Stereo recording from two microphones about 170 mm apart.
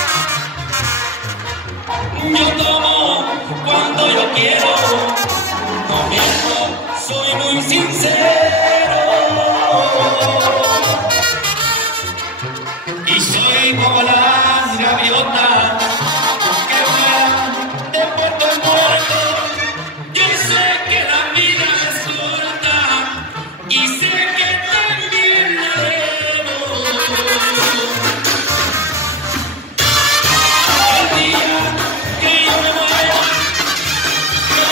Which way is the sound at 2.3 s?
40° right (ahead or behind).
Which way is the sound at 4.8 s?
15° right (ahead or behind).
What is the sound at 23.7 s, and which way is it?
Music, 35° right (ahead or behind).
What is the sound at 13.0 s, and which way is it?
Music, 50° right (ahead or behind).